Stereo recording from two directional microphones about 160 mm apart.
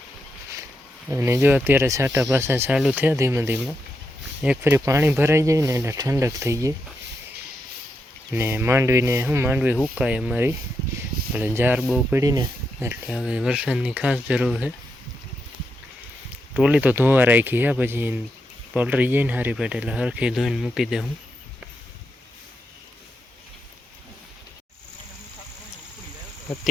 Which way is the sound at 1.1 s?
15° right (ahead or behind).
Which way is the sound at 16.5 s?
5° right (ahead or behind).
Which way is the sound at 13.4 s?
5° right (ahead or behind).